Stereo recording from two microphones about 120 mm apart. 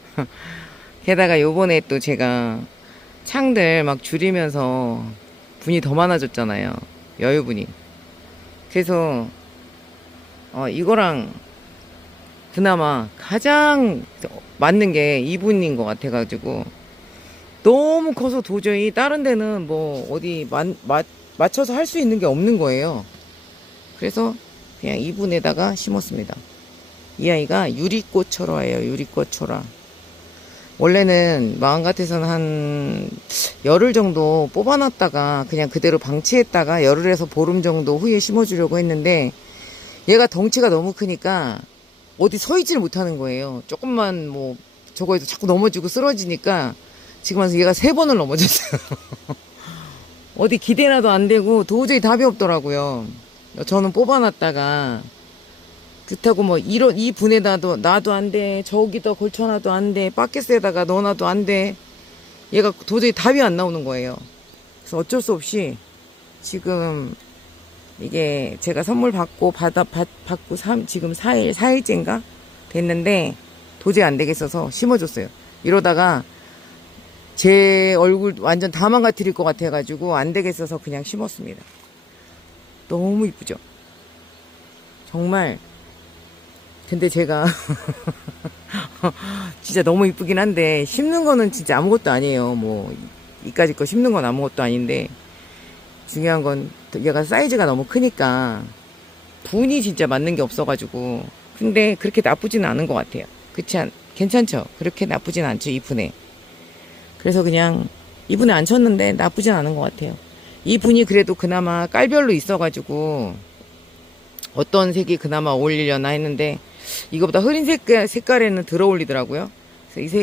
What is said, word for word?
게다가 요번에 또 제가 창들 막 줄이면서 분이 더 많아졌잖아요. 여유분이. 그래서 어, 이거랑 그나마 가장 맞는 게 이분인 것 같아가지고 너무 커서 도저히 다른 데는 뭐 어디 마, 마, 맞춰서 할 수 있는 게 없는 거예요. 그래서 그냥 이분에다가 심었습니다. 이 아이가 유리꽃초라예요. 유리꽃초라. 원래는 마음 같아서는 한 열흘 정도 뽑아놨다가 그냥 그대로 방치했다가 열흘에서 보름 정도 후에 심어주려고 했는데 얘가 덩치가 너무 크니까 어디 서 있지를 못하는 거예요. 조금만 뭐 저거에도 자꾸 넘어지고 쓰러지니까 지금 와서 얘가 세 번을 넘어졌어요. 어디 기대나도 안 되고 도저히 답이 없더라고요. 저는 뽑아놨다가 그렇다고 뭐 이런 이 분에다도 놔도 안 돼, 저기다 걸쳐놔도 안 돼, 바켓에다가 넣어놔도 안 돼. 얘가 도저히 답이 안 나오는 거예요. 그래서 어쩔 수 없이 지금 이게 제가 선물 받고 받아 받, 받고 삼, 지금 사 일 사 일째인가 됐는데 도저히 안 되겠어서 심어줬어요. 이러다가 제 얼굴 완전 다 망가뜨릴 것 같아가지고 안 되겠어서 그냥 심었습니다. 너무 이쁘죠? 정말. 근데 제가 진짜 너무 이쁘긴 한데 심는 거는 진짜 아무것도 아니에요. 뭐 이까짓 거 심는 건 아무것도 아닌데 중요한 건 얘가 사이즈가 너무 크니까 분이 진짜 맞는 게 없어가지고. 근데 그렇게 나쁘지는 않은 것 같아요. 그치 않, 괜찮죠? 그렇게 나쁘진 않죠, 이 분에. 그래서 그냥 이 분에 안 쳤는데 나쁘진 않은 것 같아요. 이 분이 그래도 그나마 깔별로 있어가지고 어떤 색이 그나마 어울리려나 했는데 이거보다 흐린 색깔, 색깔에는 들어 올리더라고요. 그래서 이 색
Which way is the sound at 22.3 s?
30° left (ahead or behind).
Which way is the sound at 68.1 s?
15° left (ahead or behind).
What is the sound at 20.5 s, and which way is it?
Speech, 15° left (ahead or behind).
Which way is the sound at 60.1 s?
25° left (ahead or behind).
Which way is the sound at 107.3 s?
60° left (ahead or behind).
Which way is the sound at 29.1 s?
25° left (ahead or behind).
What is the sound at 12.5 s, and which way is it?
Speech, centre (ahead or behind).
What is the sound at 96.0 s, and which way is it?
Speech, 25° left (ahead or behind).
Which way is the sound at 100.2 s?
5° left (ahead or behind).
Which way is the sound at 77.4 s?
35° left (ahead or behind).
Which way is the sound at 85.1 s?
40° left (ahead or behind).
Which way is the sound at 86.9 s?
35° left (ahead or behind).